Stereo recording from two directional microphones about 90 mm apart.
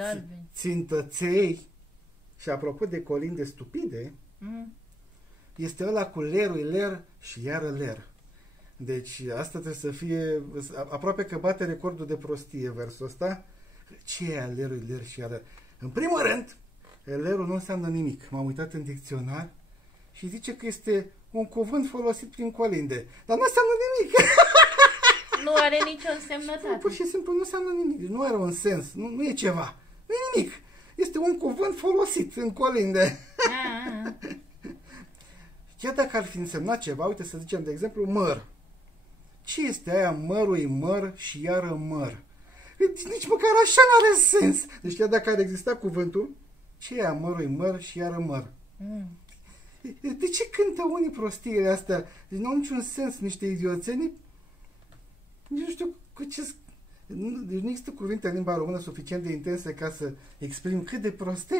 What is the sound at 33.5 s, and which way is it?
A woman's voice, 20° right (ahead or behind).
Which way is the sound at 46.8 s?
50° right (ahead or behind).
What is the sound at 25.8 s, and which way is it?
A woman's voice, centre (ahead or behind).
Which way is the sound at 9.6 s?
50° right (ahead or behind).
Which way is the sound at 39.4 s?
55° right (ahead or behind).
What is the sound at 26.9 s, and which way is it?
Speech, 40° right (ahead or behind).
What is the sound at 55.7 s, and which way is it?
Speech, 35° right (ahead or behind).